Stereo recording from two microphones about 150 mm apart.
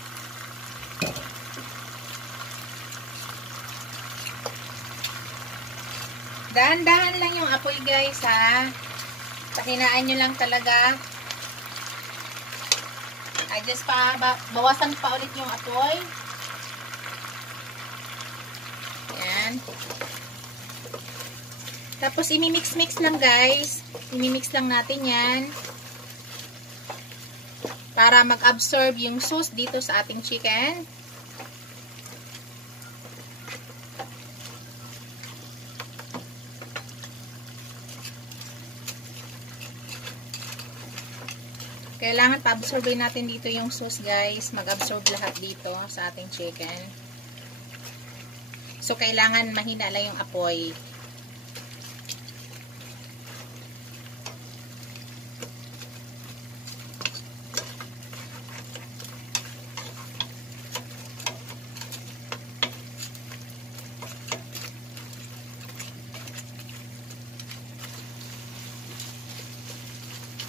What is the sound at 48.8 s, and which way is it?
A woman's voice, 90° left.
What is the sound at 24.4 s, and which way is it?
Speech, 90° left.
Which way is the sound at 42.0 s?
85° left.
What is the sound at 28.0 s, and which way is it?
Speech, 80° left.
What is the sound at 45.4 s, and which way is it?
Speech, 80° left.